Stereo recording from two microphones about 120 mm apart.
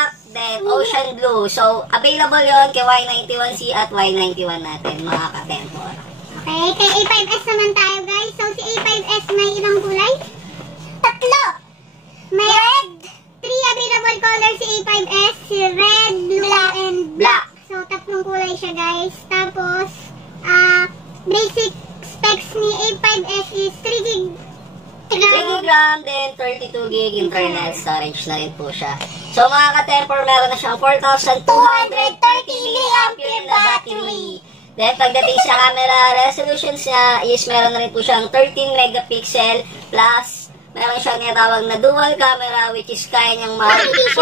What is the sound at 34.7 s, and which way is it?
A man's voice, 10° left (ahead or behind).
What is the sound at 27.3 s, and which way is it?
A man's voice, 15° left (ahead or behind).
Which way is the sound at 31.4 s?
25° left (ahead or behind).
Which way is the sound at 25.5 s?
10° left (ahead or behind).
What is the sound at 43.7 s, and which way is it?
Speech, centre (ahead or behind).